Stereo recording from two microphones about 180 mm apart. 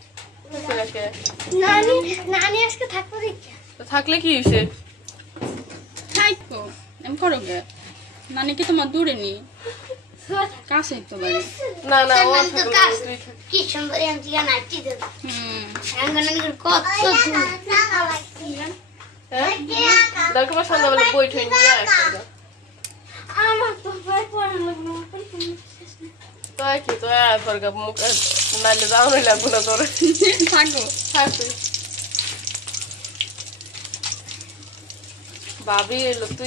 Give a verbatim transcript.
নানি নানি আজকে থাকবো দেখি তো থাকলে কি হইছে থাকবো এম করো গে নানি কি তোমার দূরে নি কাছে তো বাড়ি না না ও থাকলে কি সুন্দর এমন কি নাচি দে হুম আঙ্গনানি কত দূর হ্যাঁ দেখো মা সন্ধ্যাবেলা বই ঠই নিয়ে আসছে আমার তো ভয় পড়া লাগলো তো কি তো আর ফরগা মুখ নালে যাও না লাগবো না তোর থাকো থাকো ভাবি লোক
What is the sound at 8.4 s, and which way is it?
A woman's voice, 65° right (ahead or behind).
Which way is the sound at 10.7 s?
60° right (ahead or behind).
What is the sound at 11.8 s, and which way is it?
A woman's voice, 10° left (ahead or behind).